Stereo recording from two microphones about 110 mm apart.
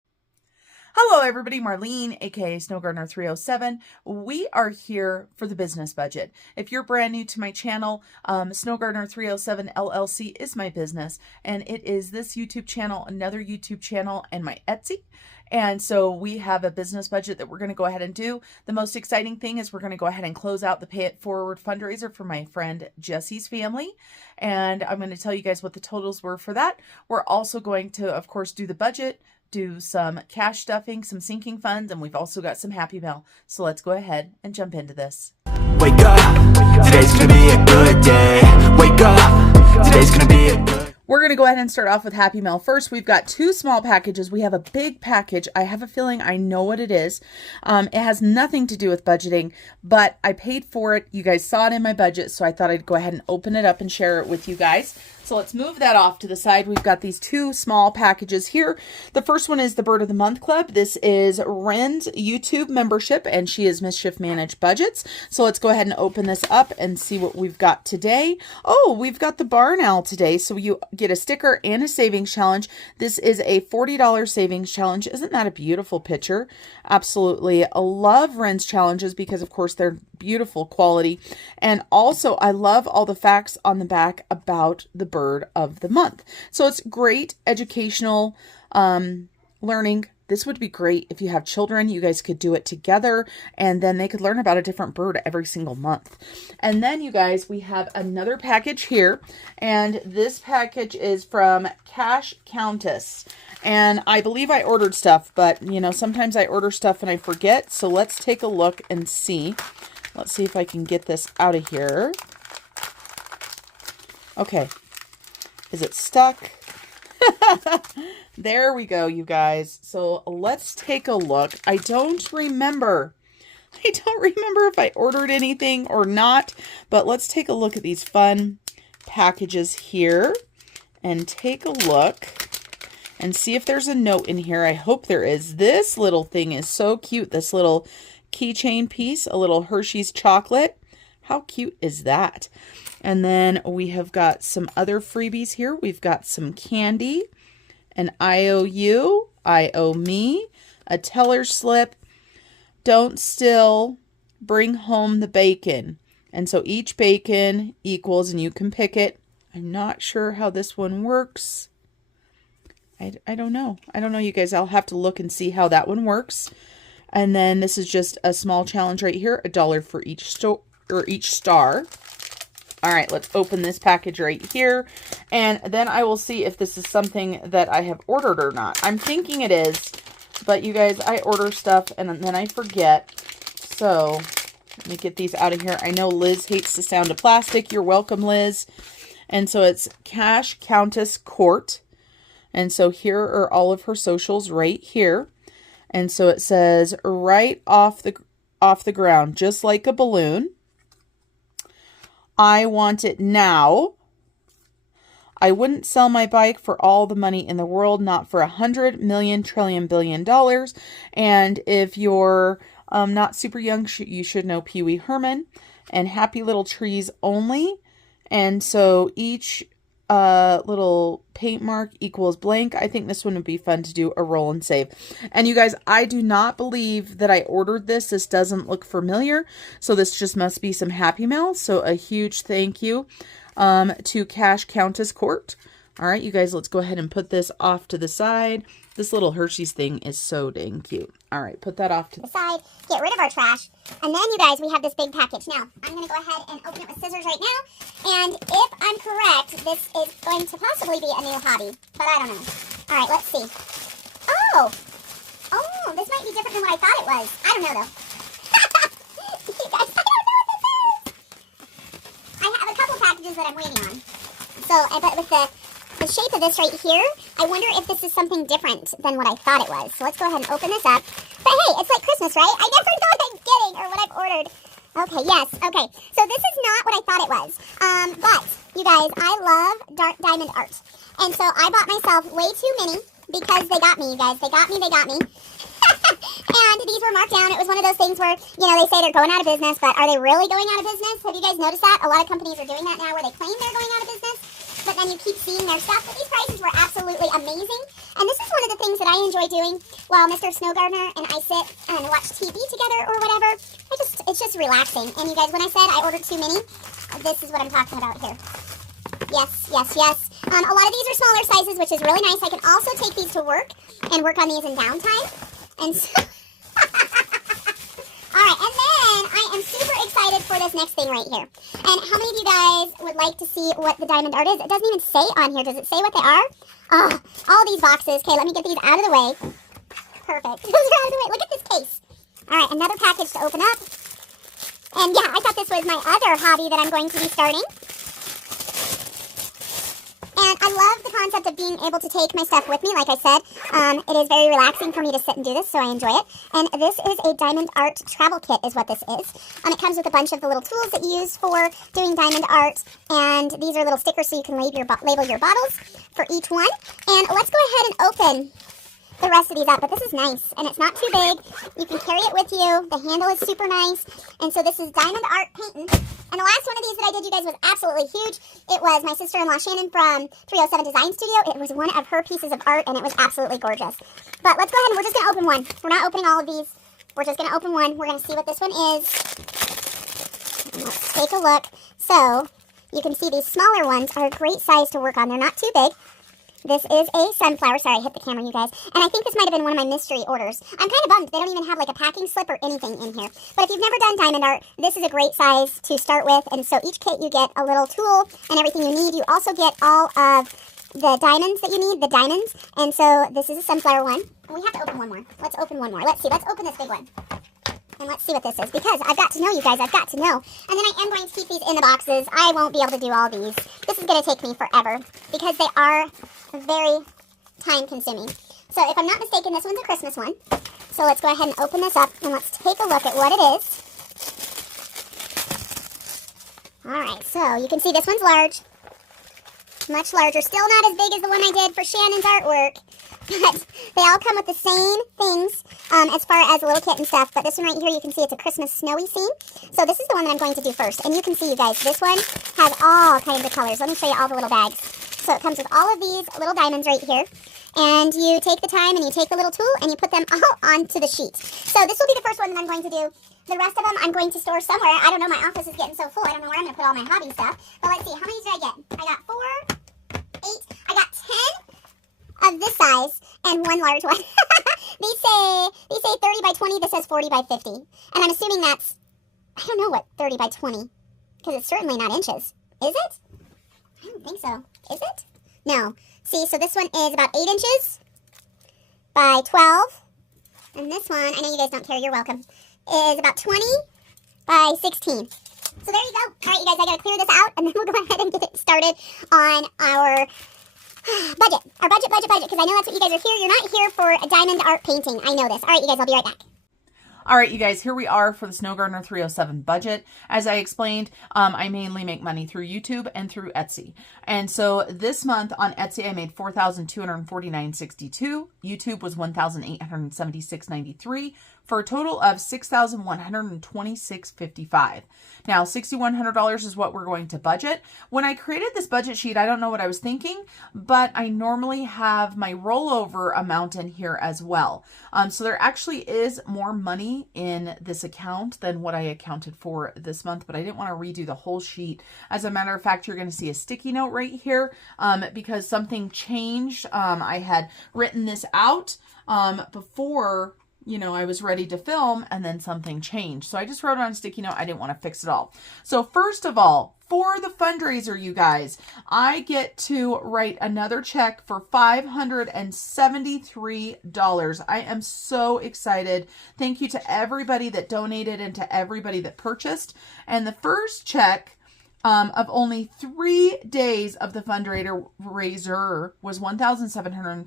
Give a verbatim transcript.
Hello everybody, Marlene, aka Snow Gardener three oh seven. We are here for the business budget. If you're brand new to my channel, um, Snow Gardener three oh seven L L C is my business, and it is this YouTube channel, another YouTube channel, and my Etsy. And so we have a business budget that we're going to go ahead and do. The most exciting thing is we're going to go ahead and close out the Pay It Forward fundraiser for my friend Jesse's family. And I'm going to tell you guys what the totals were for that. We're also going to, of course, do the budget, do some cash stuffing, some sinking funds, and we've also got some happy mail. So let's go ahead and jump into this. Wake up, today's gonna be a good day. Wake up, today's gonna be a good We're going to go ahead and start off with happy mail. First, we've got two small packages. We have a big package. I have a feeling I know what it is. Um, it has nothing to do with budgeting, but I paid for it. You guys saw it in my budget, so I thought I'd go ahead and open it up and share it with you guys. So let's move that off to the side. We've got these two small packages here. The first one is the Bird of the Month Club. This is Ren's YouTube membership, and she is Mischief Managed Budgets. So let's go ahead and open this up and see what we've got today. Oh, we've got the barn owl today. So you get a sticker and a savings challenge. This is a forty dollar savings challenge. Isn't that a beautiful picture? Absolutely. I love Ren's challenges because, of course, they're beautiful quality. And also, I love all the facts on the back about the bird of the month. So it's great educational um, learning. This would be great if you have children. You guys could do it together, and then they could learn about a different bird every single month. And then, you guys, we have another package here, and this package is from Cash Countess. And I believe I ordered stuff, but, you know, sometimes I order stuff and I forget. So let's take a look and see. Let's see if I can get this out of here. Okay. Is it stuck? There we go, you guys. So let's take a look. I don't remember. I don't remember if I ordered anything or not, but let's take a look at these fun packages here and take a look and see if there's a note in here. I hope there is. This little thing is so cute. This little keychain piece, a little Hershey's chocolate. How cute is that? And then we have got some other freebies here. We've got some candy, an I O U, I owe me, a teller slip, don't still, bring home the bacon. And so each bacon equals, and you can pick it. I'm not sure how this one works. I, I don't know. I don't know, you guys. I'll have to look and see how that one works. And then this is just a small challenge right here, a dollar for each store or each star. All right, let's open this package right here, and then I will see if this is something that I have ordered or not. I'm thinking it is, but you guys, I order stuff and then I forget. So let me get these out of here. I know Liz hates the sound of plastic. You're welcome, Liz. And so it's Cash Countess Court. And so here are all of her socials right here. And so it says right off the off the ground, just like a balloon. I want it now. I wouldn't sell my bike for all the money in the world, not for a hundred million trillion billion dollars. And if you're um, not super young, sh you should know Pee Wee Herman and Happy Little Trees Only. And so each uh, little paint mark equals blank. I think this one would be fun to do a roll and save. And you guys, I do not believe that I ordered this. This doesn't look familiar. So this just must be some happy mail. So a huge thank you um, to Cash Countess Court. All right, you guys, let's go ahead and put this off to the side. This little Hershey's thing is so dang cute. All right, put that off to the side. Get rid of our trash. And then, you guys, we have this big package. Now, I'm going to go ahead and open it with scissors right now. And if I'm correct, this is going to possibly be a new hobby. But I don't know. All right, let's see. Oh! Oh, this might be different than what I thought it was. I don't know, though. You guys, I don't know what this is! I have a couple packages that I'm waiting on. So, but with the... The shape of this right here, I wonder if this is something different than what I thought it was. So let's go ahead and open this up. But hey, it's like Christmas, right? I never know what I'm getting or what I've ordered. Okay, yes, okay. So this is not what I thought it was. Um, but, you guys, I love dark diamond art. And so I bought myself way too many because they got me, you guys. They got me, they got me. And these were marked down. It was one of those things where, you know, they say they're going out of business, but are they really going out of business? Have you guys noticed that? A lot of companies are doing that now where they claim they're going out of business, but then you keep seeing their stuff. But these prices were absolutely amazing. And this is one of the things that I enjoy doing while Mister Snowgardener and I sit and watch T V together or whatever. I just, it's just relaxing. And you guys, when I said I ordered two mini, this is what I'm talking about here. Yes, yes, yes. Um, a lot of these are smaller sizes, which is really nice. I can also take these to work and work on these in downtime. And so, all right, and then I am super excited for this next thing right here. And how many of you guys would like to see what the diamond art is? It doesn't even say on here. Does it say what they are? Oh, all these boxes. Okay, let me get these out of the way. Perfect. Those are out of the way. Look at this case. All right, another package to open up. And yeah, I thought this was my other hobby that I'm going to be starting. And I love the concept of being able to take my stuff with me. Like I said, um, it is very relaxing for me to sit and do this, so I enjoy it. And this is a diamond art travel kit is what this is. Um, it comes with a bunch of the little tools that you use for doing diamond art. And these are little stickers so you can label your, label your bottles for each one. And let's go ahead and open the rest of these up. But this is nice, and it's not too big. You can carry it with you. The handle is super nice. And so this is diamond art painting. And the last one of these that I did, you guys, was absolutely huge. It was my sister-in-law, Shannon, from three oh seven Design Studio. It was one of her pieces of art, and it was absolutely gorgeous. But let's go ahead and we're just going to open one. We're not opening all of these. We're just going to open one. We're going to see what this one is. And let's take a look. So, you can see these smaller ones are a great size to work on. They're not too big. This is a sunflower. Sorry, I hit the camera, you guys. And I think this might have been one of my mystery orders. I'm kind of bummed. They don't even have like a packing slip or anything in here. But if you've never done diamond art, this is a great size to start with. And so each kit you get a little tool and everything you need. You also get all of the diamonds that you need, the diamonds. And so this is a sunflower one. And we have to open one more. Let's open one more. Let's see. Let's open this big one. And let's see what this is, because I've got to know, you guys. I've got to know. And then I am going to keep these in the boxes. I won't be able to do all these. This is going to take me forever because they are very time-consuming. So if I'm not mistaken, this one's a Christmas one. So let's go ahead and open this up, and let's take a look at what it is. All right, so you can see this one's large. Much larger. Still not as big as the one I did for Shannon's artwork. But they all come with the same things um, as far as a little kit and stuff. But this one right here, you can see it's a Christmas snowy scene. So this is the one that I'm going to do first. And you can see, you guys, this one has all kinds of colors. Let me show you all the little bags. So it comes with all of these little diamonds right here. And you take the time and you take the little tool and you put them all onto the sheet. So this will be the first one that I'm going to do. The rest of them I'm going to store somewhere. I don't know, my office is getting so full. I don't know where I'm going to put all my hobby stuff. But let's see, how many did I get? I got four, eight, I got ten of this size and one large one. They say they say thirty by twenty, this says forty by fifty. And I'm assuming that's, I don't know what thirty by twenty, because it's certainly not inches. Is it? I don't think so. Is it? No. See, so this one is about eight inches by twelve. And this one, I know you guys don't care, you're welcome, is about twenty by sixteen. So there you go. All right, you guys, I got to clear this out, and then we'll go ahead and get it started on our budget. Our budget, budget, budget, because I know that's what you guys are here. You're not here for a diamond art painting. I know this. All right, you guys, I'll be right back. All right, you guys, here we are for the Snowgardener three oh seven budget. As I explained, um, I mainly make money through YouTube and through Etsy. And so this month on Etsy, I made four thousand two hundred forty-nine dollars and sixty-two cents. YouTube was one thousand eight hundred seventy-six dollars and ninety-three cents for a total of six thousand one hundred twenty-six dollars and fifty-five cents. Now, six thousand one hundred dollars is what we're going to budget. When I created this budget sheet, I don't know what I was thinking, but I normally have my rollover amount in here as well. Um, so there actually is more money in this account than what I accounted for this month, but I didn't want to redo the whole sheet. As a matter of fact, you're going to see a sticky note right here um, because something changed. Um, I had written this out um, before, you know, I was ready to film, and then something changed. So I just wrote it on a sticky note. I didn't want to fix it all. So first of all, for the fundraiser, you guys, I get to write another check for five hundred seventy-three dollars. I am so excited. Thank you to everybody that donated and to everybody that purchased. And the first check um, of only three days of the fundraiser was one thousand seven hundred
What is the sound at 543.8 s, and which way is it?
A woman's voice, 10° left (ahead or behind).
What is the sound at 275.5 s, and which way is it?
A child's voice, 10° left (ahead or behind).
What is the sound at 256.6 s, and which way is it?
A child's voice, 75° left (ahead or behind).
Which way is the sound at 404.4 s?
65° left (ahead or behind).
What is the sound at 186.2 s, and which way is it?
Speech, 45° left (ahead or behind).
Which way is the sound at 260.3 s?
60° left (ahead or behind).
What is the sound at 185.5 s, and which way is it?
Speech, 5° left (ahead or behind).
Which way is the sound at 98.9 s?
45° left (ahead or behind).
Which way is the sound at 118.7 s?
25° left (ahead or behind).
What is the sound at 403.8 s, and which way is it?
A child's voice, 35° left (ahead or behind).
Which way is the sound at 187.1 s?
50° left (ahead or behind).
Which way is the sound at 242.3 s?
35° right (ahead or behind).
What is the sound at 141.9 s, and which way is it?
Speech, 55° left (ahead or behind).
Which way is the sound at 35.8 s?
Centre (ahead or behind).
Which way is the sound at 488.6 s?
45° left (ahead or behind).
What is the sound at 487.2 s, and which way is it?
Speech, 20° left (ahead or behind).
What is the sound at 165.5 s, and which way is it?
Speech, 55° left (ahead or behind).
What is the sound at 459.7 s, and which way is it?
Cat, 40° left (ahead or behind).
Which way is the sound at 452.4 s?
25° right (ahead or behind).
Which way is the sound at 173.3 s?
10° right (ahead or behind).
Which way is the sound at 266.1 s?
35° left (ahead or behind).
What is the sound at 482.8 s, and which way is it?
A child's voice, 75° left (ahead or behind).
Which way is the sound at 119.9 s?
90° right.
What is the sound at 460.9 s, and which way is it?
A child's voice, 80° left.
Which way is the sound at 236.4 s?
45° left (ahead or behind).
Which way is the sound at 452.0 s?
20° left (ahead or behind).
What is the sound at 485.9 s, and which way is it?
A child's voice, 70° left (ahead or behind).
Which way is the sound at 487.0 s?
35° left (ahead or behind).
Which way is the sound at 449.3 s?
50° left (ahead or behind).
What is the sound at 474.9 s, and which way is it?
Speech, 45° left (ahead or behind).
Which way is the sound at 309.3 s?
55° left (ahead or behind).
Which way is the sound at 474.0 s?
70° left (ahead or behind).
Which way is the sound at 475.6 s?
65° left (ahead or behind).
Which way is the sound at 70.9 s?
35° left (ahead or behind).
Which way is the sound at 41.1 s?
30° left (ahead or behind).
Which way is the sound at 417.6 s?
35° left (ahead or behind).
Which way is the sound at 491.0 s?
25° left (ahead or behind).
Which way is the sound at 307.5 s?
65° left (ahead or behind).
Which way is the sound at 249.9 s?
70° left (ahead or behind).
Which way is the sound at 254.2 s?
80° left.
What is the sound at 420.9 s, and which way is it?
Speech, 35° left (ahead or behind).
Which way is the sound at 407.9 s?
50° left (ahead or behind).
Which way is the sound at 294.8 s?
50° left (ahead or behind).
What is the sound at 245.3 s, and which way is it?
A child's voice, 55° left (ahead or behind).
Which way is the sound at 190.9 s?
15° left (ahead or behind).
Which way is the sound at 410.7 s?
70° left (ahead or behind).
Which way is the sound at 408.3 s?
25° left (ahead or behind).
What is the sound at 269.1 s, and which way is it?
Speech, 30° left (ahead or behind).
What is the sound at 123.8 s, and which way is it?
Speech, 90° left.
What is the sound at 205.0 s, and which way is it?
Speech, 40° left (ahead or behind).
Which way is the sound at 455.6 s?
75° left (ahead or behind).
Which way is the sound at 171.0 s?
80° left.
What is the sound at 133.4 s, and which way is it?
Speech, 65° left (ahead or behind).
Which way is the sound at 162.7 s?
60° left (ahead or behind).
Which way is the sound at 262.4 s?
75° left (ahead or behind).